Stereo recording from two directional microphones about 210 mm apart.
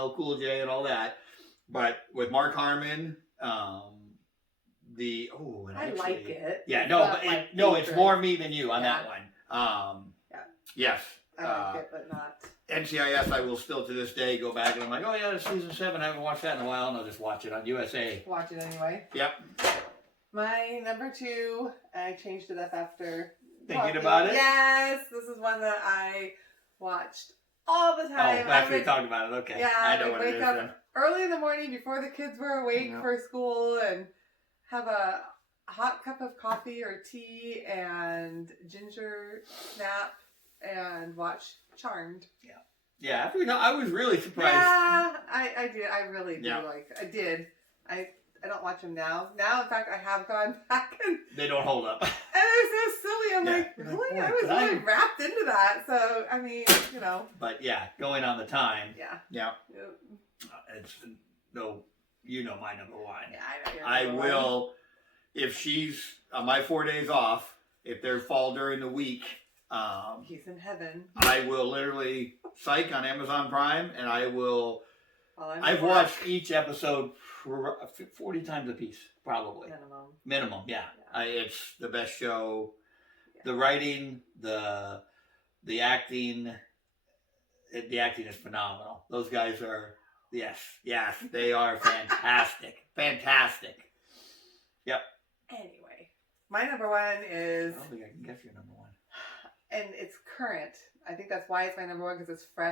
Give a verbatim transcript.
L Cool J and all that. But with Mark Harmon, um, the oh, and I actually, like it. Yeah, no, but like it, no, it's more me than you on yeah. that one. Um, yeah. Yes. I like uh, it, but not. N C I S, I will still to this day go back and I'm like, oh yeah, it's season seven. I haven't watched that in a while, and I'll just watch it on U S A. Watch it anyway. Yep. My number two, I changed it up after thinking talking. about it. Yes, this is one that I watched all the time. Oh, after we talked about it. Okay. Yeah, I know what it is then. Early in the morning before the kids were awake yep. for school, and have a hot cup of coffee or tea and ginger snap and watch Charmed. Yeah. Yeah, after we talked, I was really surprised. Yeah, I, I did. I really do yeah. like I did. I I don't watch them now. Now, in fact, I have gone back and they don't hold up. And they're so silly. I'm yeah. like, really? Like, I was really I... wrapped into that. So, I mean, you know. But yeah, going on the time. Yeah. Yeah. Yep. Uh, it's no, you know my number one. Yeah, I know. I will, one. if she's on my four days off, if they fall during the week. Um, He's in heaven. I will literally Psych on Amazon Prime, and I will. Well, I've work. watched each episode forty times a piece, probably. Minimum. Minimum, yeah. yeah. I, it's the best show. Yeah. The writing, the the acting, it, the acting is phenomenal. Those guys are. Yes, yes, they are fantastic. Fantastic. Yep. Anyway, my number one is... I don't think I can guess your number one. And it's current. I think that's why it's my number one, because it's fresh.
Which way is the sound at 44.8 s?
10° right (ahead or behind).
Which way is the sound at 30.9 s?
10° right (ahead or behind).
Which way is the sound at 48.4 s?
10° right (ahead or behind).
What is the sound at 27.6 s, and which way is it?
A woman's voice, 10° right (ahead or behind).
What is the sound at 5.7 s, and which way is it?
Speech, 10° right (ahead or behind).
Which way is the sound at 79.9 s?
Centre (ahead or behind).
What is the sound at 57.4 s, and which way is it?
Speech, centre (ahead or behind).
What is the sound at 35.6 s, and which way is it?
Speech, 10° right (ahead or behind).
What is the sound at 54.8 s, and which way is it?
Speech, 15° right (ahead or behind).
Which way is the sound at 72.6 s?
5° left (ahead or behind).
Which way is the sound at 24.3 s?
10° right (ahead or behind).